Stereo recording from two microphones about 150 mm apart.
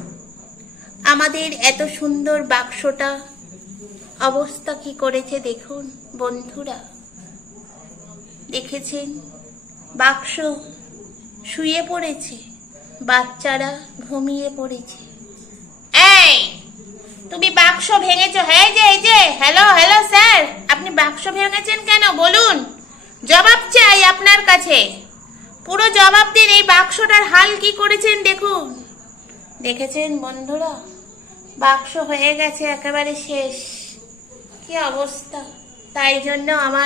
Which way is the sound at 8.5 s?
5° right (ahead or behind).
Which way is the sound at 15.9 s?
Centre (ahead or behind).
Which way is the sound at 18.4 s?
Centre (ahead or behind).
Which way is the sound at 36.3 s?
25° right (ahead or behind).